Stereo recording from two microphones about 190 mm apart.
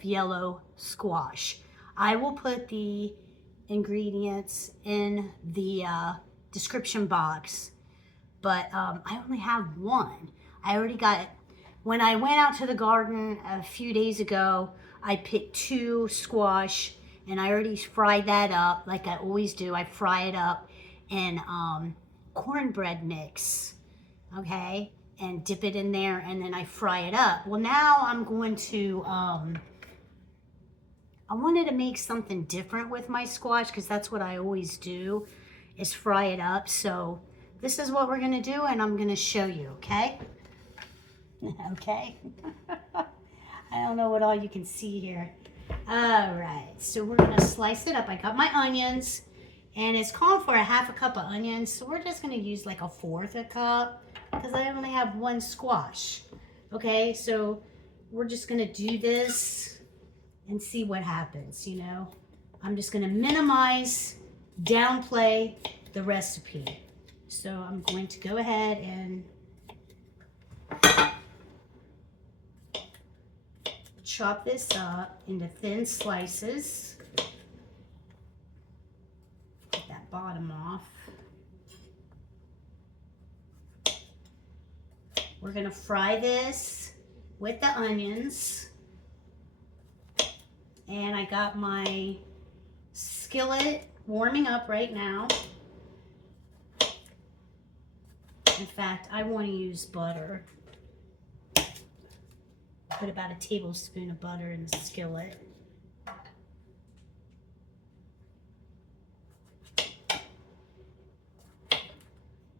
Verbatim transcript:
yellow squash. I will put the ingredients in the uh, description box, but um, I only have one. I already got it. When I went out to the garden a few days ago, I picked two squash, and I already fried that up like I always do. I fry it up in um, cornbread mix, okay, and dip it in there, and then I fry it up. Well, now I'm going to, um, I wanted to make something different with my squash, because that's what I always do, is fry it up. So this is what we're going to do, and I'm going to show you, okay? Okay. I don't know what all you can see here. All right, so we're going to slice it up. I got my onions, and it's calling for a half a cup of onions, so we're just going to use like a fourth a cup, because I only have one squash. Okay, so we're just going to do this and see what happens, you know. I'm just going to minimize, downplay the recipe. So I'm going to go ahead and chop this up into thin slices. Get that bottom off. We're going to fry this with the onions. And I got my skillet warming up right now. In fact, I want to use butter. Put about a tablespoon of butter in the skillet.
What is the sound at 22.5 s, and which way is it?
A woman's voice, 5° right (ahead or behind).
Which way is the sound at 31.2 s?
10° right (ahead or behind).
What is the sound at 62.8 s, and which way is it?
Speech, 25° right (ahead or behind).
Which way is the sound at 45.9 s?
25° right (ahead or behind).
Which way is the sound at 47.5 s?
30° right (ahead or behind).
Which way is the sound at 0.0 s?
5° right (ahead or behind).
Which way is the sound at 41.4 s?
30° right (ahead or behind).